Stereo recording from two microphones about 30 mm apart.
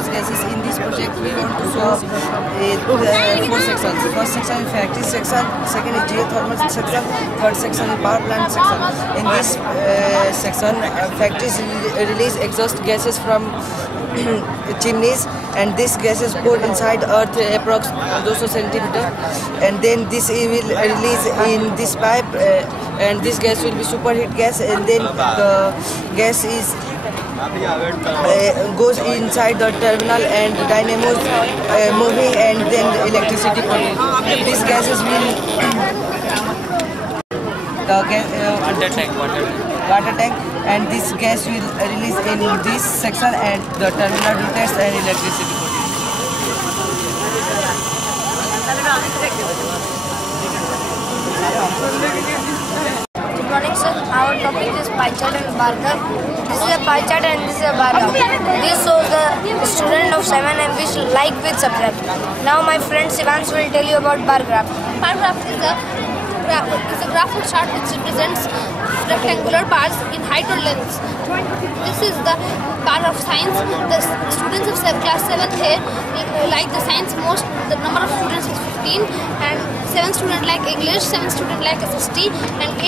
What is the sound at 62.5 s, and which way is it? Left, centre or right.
Speech, centre.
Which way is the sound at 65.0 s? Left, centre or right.
Centre.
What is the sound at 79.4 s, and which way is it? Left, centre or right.
Speech, centre.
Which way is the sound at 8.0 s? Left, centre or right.
Centre.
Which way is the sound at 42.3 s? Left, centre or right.
Centre.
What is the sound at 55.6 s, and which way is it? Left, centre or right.
Speech, centre.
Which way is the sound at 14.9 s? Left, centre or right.
Centre.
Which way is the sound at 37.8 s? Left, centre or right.
Centre.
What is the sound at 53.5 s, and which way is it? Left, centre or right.
Speech, left.